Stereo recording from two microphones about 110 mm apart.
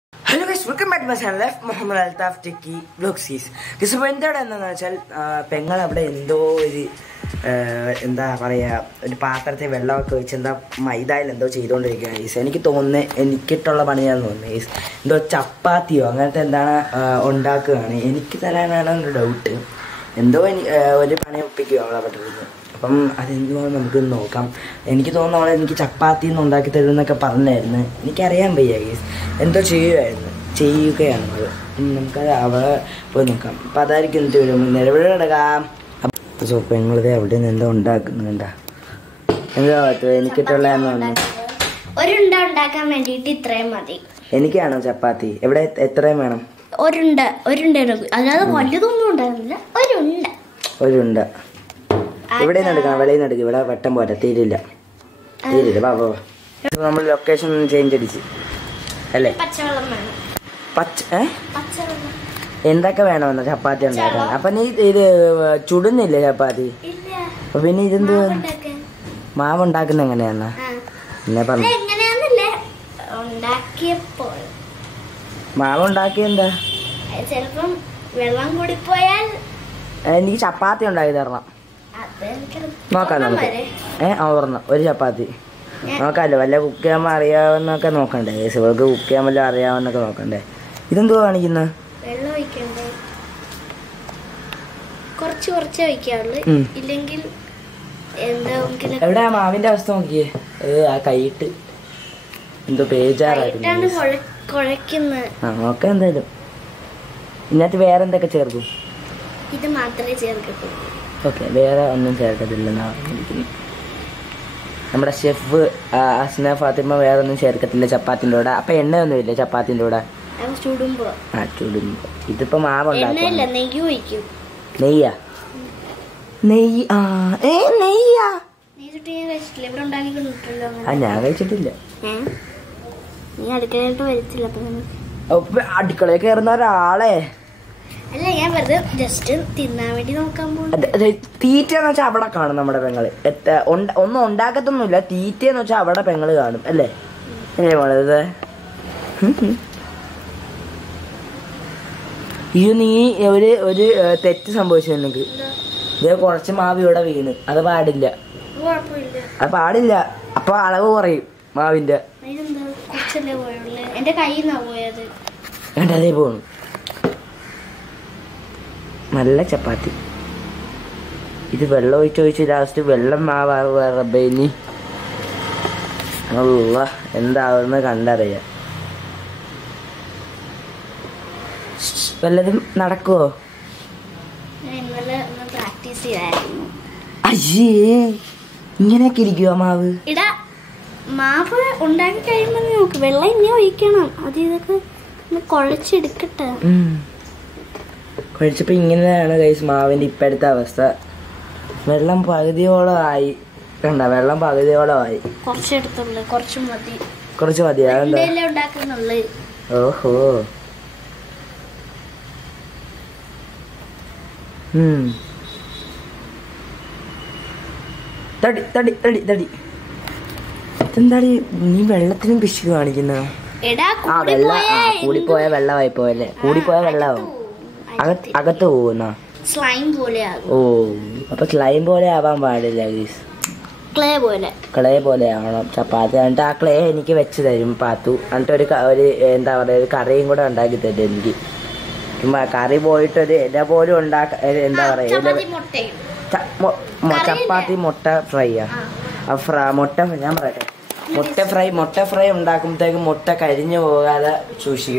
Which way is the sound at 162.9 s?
Centre (ahead or behind).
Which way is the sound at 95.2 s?
Centre (ahead or behind).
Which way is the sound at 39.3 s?
25° left (ahead or behind).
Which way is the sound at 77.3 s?
Centre (ahead or behind).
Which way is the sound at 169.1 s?
5° left (ahead or behind).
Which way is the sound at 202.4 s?
25° left (ahead or behind).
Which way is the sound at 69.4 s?
20° left (ahead or behind).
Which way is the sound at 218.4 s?
Centre (ahead or behind).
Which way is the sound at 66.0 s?
25° left (ahead or behind).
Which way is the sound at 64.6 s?
35° left (ahead or behind).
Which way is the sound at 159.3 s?
10° left (ahead or behind).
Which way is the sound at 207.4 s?
5° left (ahead or behind).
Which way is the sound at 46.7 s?
Centre (ahead or behind).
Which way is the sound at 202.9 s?
10° left (ahead or behind).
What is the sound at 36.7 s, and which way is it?
Speech, 15° left (ahead or behind).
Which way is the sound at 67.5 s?
40° left (ahead or behind).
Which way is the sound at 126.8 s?
5° left (ahead or behind).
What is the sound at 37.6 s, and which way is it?
Speech, 10° left (ahead or behind).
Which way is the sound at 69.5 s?
5° left (ahead or behind).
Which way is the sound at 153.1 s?
5° right (ahead or behind).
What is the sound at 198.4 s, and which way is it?
Speech, 5° right (ahead or behind).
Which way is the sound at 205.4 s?
15° right (ahead or behind).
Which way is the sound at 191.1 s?
Centre (ahead or behind).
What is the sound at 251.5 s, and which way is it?
Speech, centre (ahead or behind).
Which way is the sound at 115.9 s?
Centre (ahead or behind).